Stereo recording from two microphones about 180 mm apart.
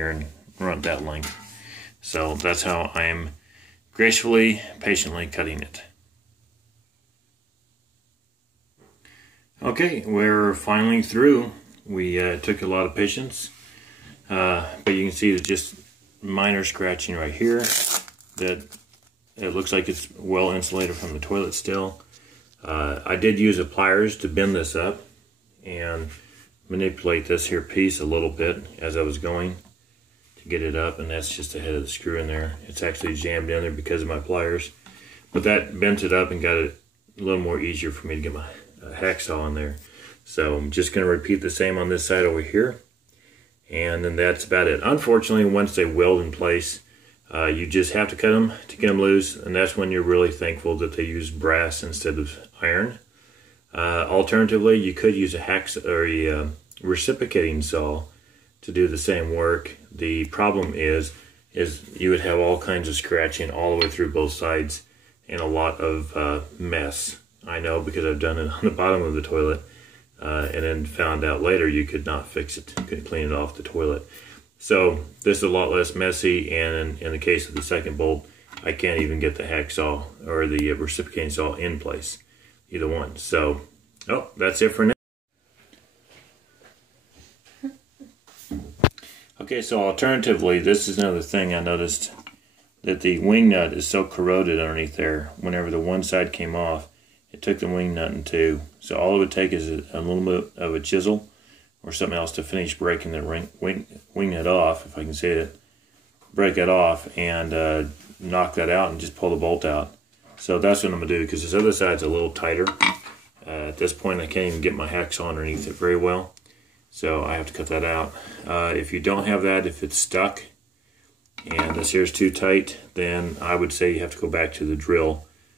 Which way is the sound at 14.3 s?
10° left (ahead or behind).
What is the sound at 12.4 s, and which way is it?
Speech, 10° left (ahead or behind).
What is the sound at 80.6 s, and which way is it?
Speech, 15° right (ahead or behind).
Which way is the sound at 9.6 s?
10° left (ahead or behind).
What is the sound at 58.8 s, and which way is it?
Speech, centre (ahead or behind).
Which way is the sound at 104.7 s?
10° right (ahead or behind).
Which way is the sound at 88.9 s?
Centre (ahead or behind).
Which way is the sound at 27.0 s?
70° left (ahead or behind).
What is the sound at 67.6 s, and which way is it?
Speech, centre (ahead or behind).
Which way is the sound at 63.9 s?
Centre (ahead or behind).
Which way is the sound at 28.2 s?
10° left (ahead or behind).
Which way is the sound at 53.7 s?
Centre (ahead or behind).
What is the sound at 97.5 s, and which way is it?
Speech, 10° right (ahead or behind).